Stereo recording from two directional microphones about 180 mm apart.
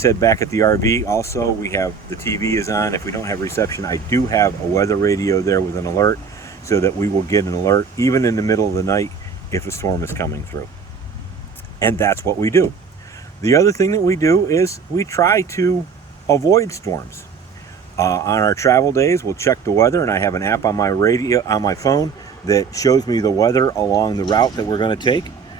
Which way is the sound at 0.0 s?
20° left (ahead or behind).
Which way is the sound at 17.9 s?
15° left (ahead or behind).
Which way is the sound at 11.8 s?
15° left (ahead or behind).